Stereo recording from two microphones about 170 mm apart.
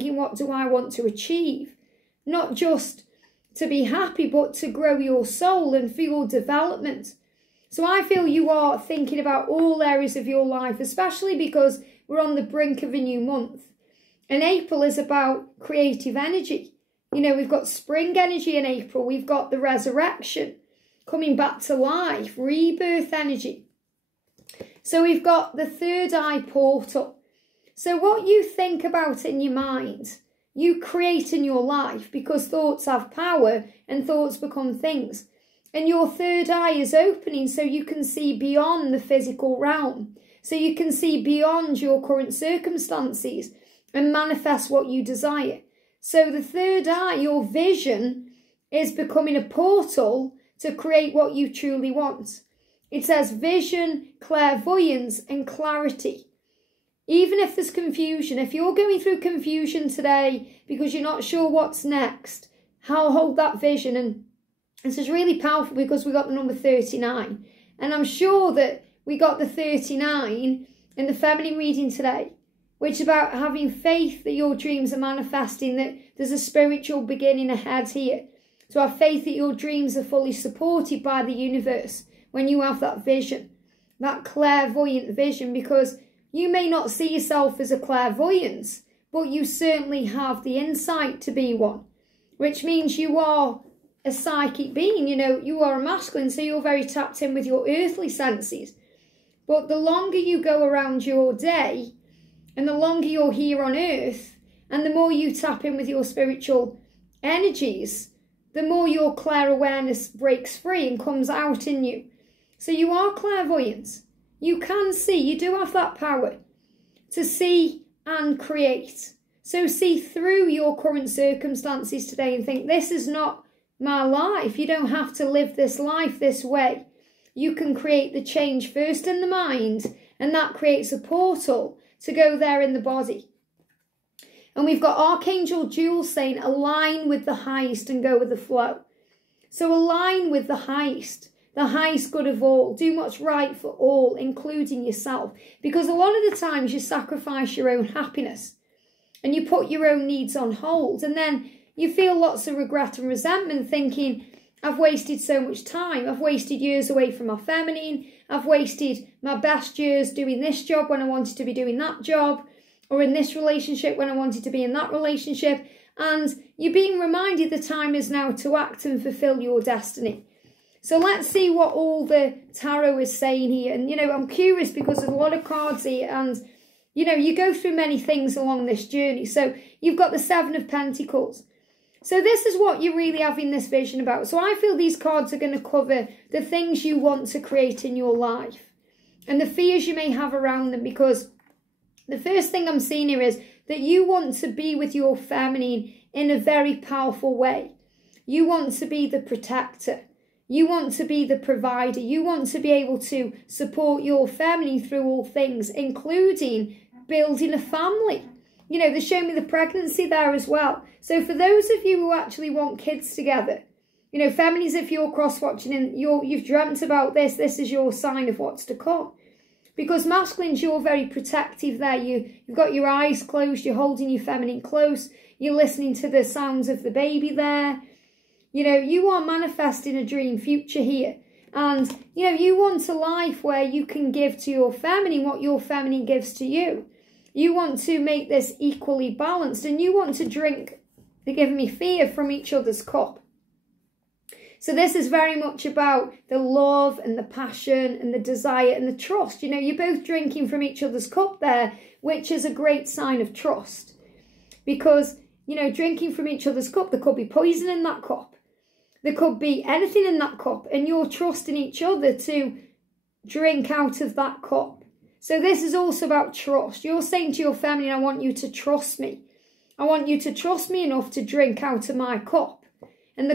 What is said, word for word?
what do I want to achieve? Not just to be happy, but to grow your soul and for your development. So I feel you are thinking about all areas of your life, especially because we're on the brink of a new month. And April is about creative energy. You know, we've got spring energy in April. We've got the resurrection, coming back to life, rebirth energy. So we've got the third eye portal. So what you think about in your mind, you create in your life, because thoughts have power and thoughts become things. And your third eye is opening so you can see beyond the physical realm. So you can see beyond your current circumstances and manifest what you desire. So the third eye, your vision, is becoming a portal to create what you truly want. It says vision, clairvoyance and clarity. Even if there's confusion, if you're going through confusion today because you're not sure what's next, I'll hold that vision. And this is really powerful because we got the number thirty-nine. And I'm sure that we got the thirty-nine in the feminine reading today, which is about having faith that your dreams are manifesting, that there's a spiritual beginning ahead here. So have faith that your dreams are fully supported by the universe when you have that vision, that clairvoyant vision, because you may not see yourself as a clairvoyance, but you certainly have the insight to be one, which means you are a psychic being. You know, you are a masculine, so you're very tapped in with your earthly senses. But the longer you go around your day, and the longer you're here on earth, and the more you tap in with your spiritual energies, the more your clair awareness breaks free and comes out in you. So you are clairvoyant. You can see, you do have that power to see and create. So see through your current circumstances today and think, this is not my life. You don't have to live this life this way. You can create the change first in the mind, and that creates a portal to go there in the body. And we've got Archangel Jewel saying, align with the highest and go with the flow. So align with the highest, the highest good of all. Do what's right for all, including yourself. Because a lot of the times you sacrifice your own happiness and you put your own needs on hold. And then you feel lots of regret and resentment, thinking, I've wasted so much time. I've wasted years away from my feminine. I've wasted my best years doing this job when I wanted to be doing that job, or in this relationship when I wanted to be in that relationship. And you're being reminded the time is now to act and fulfill your destiny. So let's see what all the tarot is saying here. And, you know, I'm curious because there's a lot of cards here, and, you know, you go through many things along this journey. So you've got the Seven of Pentacles. So this is what you're really having this vision about. So I feel these cards are going to cover the things you want to create in your life and the fears you may have around them, because the first thing I'm seeing here is that you want to be with your feminine in a very powerful way. You want to be the protector. You want to be the provider. You want to be able to support your feminine through all things, including building a family. You know, they show me the pregnancy there as well. So for those of you who actually want kids together, you know, feminines, if you're cross-watching and you're, you've dreamt about this, this is your sign of what's to come. Because masculines, you're very protective there. You, you've got your eyes closed, you're holding your feminine close, you're listening to the sounds of the baby there. You know, you are manifesting a dream future here. And, you know, you want a life where you can give to your feminine what your feminine gives to you. You want to make this equally balanced, and you want to drink, they're giving me fear, from each other's cup. So this is very much about the love and the passion and the desire and the trust. You know, you're both drinking from each other's cup there, which is a great sign of trust. Because, you know, drinking from each other's cup, there could be poison in that cup. There could be anything in that cup, and you're trusting each other to drink out of that cup. So this is also about trust. You're saying to your feminine, I want you to trust me. I want you to trust me enough to drink out of my cup.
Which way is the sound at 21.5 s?
Centre (ahead or behind).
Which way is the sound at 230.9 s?
Centre (ahead or behind).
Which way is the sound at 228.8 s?
10° left (ahead or behind).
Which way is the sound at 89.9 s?
15° right (ahead or behind).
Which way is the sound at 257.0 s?
5° left (ahead or behind).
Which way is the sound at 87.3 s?
20° right (ahead or behind).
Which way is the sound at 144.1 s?
5° left (ahead or behind).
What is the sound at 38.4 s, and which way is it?
Speech, centre (ahead or behind).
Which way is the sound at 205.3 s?
Centre (ahead or behind).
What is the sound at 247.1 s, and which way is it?
A woman's voice, 5° left (ahead or behind).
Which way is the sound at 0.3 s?
5° left (ahead or behind).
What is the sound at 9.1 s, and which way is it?
Speech, centre (ahead or behind).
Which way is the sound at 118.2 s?
20° right (ahead or behind).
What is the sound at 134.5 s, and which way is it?
Speech, 5° left (ahead or behind).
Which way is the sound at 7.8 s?
Centre (ahead or behind).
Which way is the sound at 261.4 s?
5° left (ahead or behind).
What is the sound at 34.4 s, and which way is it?
A woman's voice, 5° left (ahead or behind).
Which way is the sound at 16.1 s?
5° right (ahead or behind).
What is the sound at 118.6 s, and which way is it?
A woman's voice, centre (ahead or behind).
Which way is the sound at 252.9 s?
10° left (ahead or behind).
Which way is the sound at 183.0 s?
5° left (ahead or behind).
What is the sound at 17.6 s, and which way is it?
Speech, centre (ahead or behind).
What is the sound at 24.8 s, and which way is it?
Speech, centre (ahead or behind).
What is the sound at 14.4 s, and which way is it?
Speech, 5° left (ahead or behind).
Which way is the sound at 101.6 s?
20° right (ahead or behind).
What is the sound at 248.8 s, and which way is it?
A woman's voice, 10° left (ahead or behind).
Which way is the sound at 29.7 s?
15° right (ahead or behind).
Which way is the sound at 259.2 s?
20° right (ahead or behind).